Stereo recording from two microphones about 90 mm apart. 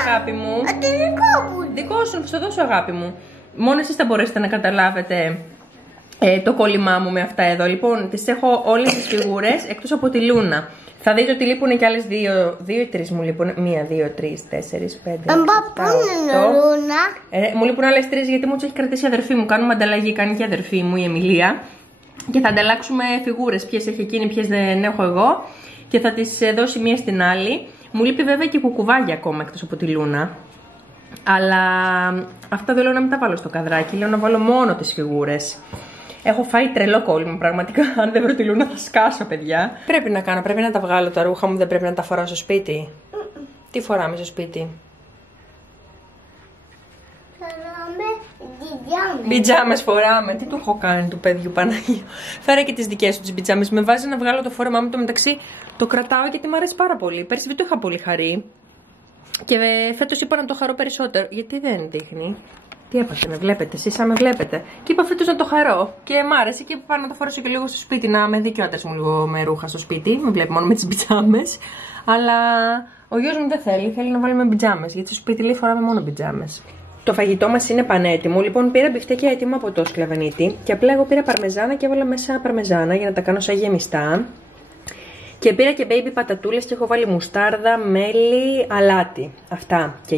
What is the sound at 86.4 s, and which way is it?
Speech, 20° left (ahead or behind).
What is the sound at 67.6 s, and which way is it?
Speech, 25° right (ahead or behind).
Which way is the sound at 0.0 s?
20° right (ahead or behind).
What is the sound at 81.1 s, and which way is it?
Speech, 20° right (ahead or behind).